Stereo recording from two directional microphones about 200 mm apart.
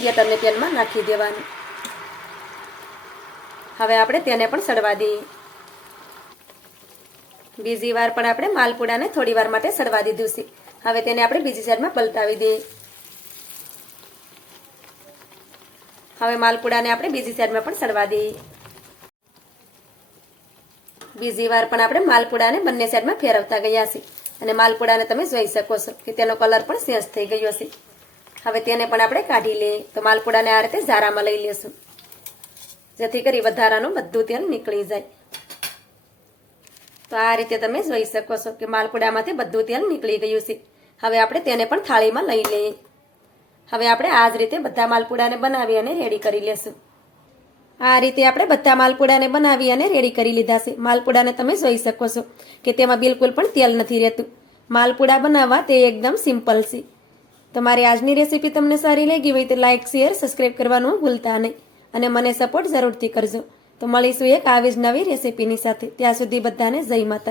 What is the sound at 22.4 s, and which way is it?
A woman's voice, 15° left (ahead or behind).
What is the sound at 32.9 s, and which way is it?
A woman's voice, 10° left (ahead or behind).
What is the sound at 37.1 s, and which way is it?
A woman's voice, centre (ahead or behind).